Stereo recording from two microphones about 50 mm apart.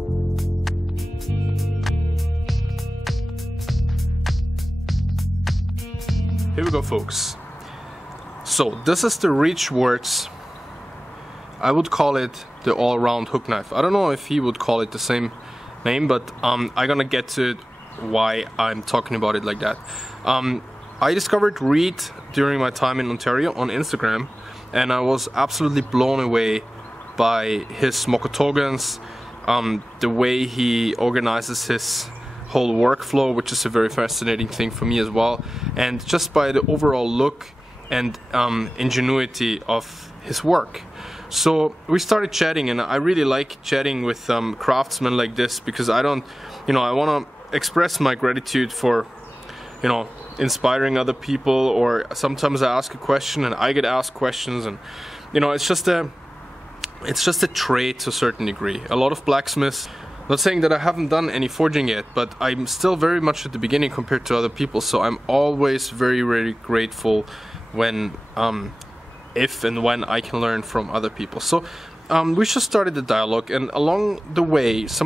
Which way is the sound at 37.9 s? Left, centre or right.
Centre.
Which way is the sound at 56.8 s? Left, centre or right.
Centre.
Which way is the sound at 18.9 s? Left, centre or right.
Centre.